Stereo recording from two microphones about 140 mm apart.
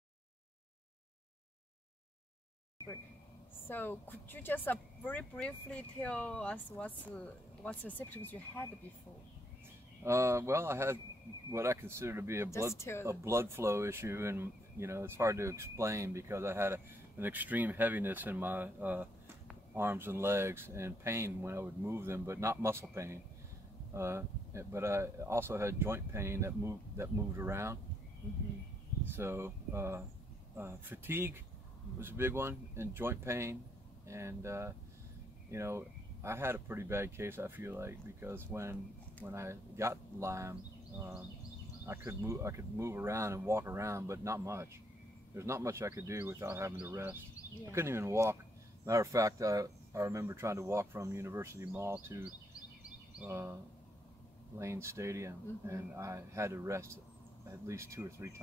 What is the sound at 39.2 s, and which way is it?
Speech, 20° right (ahead or behind).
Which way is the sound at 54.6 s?
20° right (ahead or behind).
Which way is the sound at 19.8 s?
15° right (ahead or behind).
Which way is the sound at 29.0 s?
15° right (ahead or behind).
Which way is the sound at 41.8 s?
20° right (ahead or behind).